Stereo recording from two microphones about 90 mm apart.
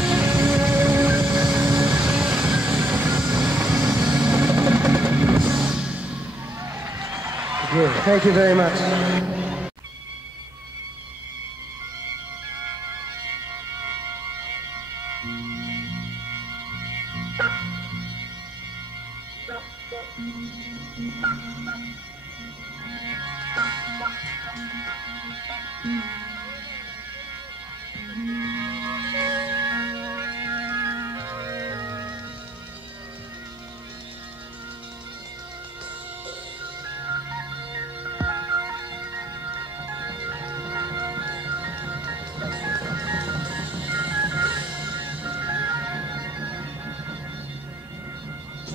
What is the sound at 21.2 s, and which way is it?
Music, 25° right (ahead or behind).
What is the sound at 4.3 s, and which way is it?
Music, 25° right (ahead or behind).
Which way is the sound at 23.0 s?
35° right (ahead or behind).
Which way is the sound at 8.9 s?
25° right (ahead or behind).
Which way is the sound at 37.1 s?
30° right (ahead or behind).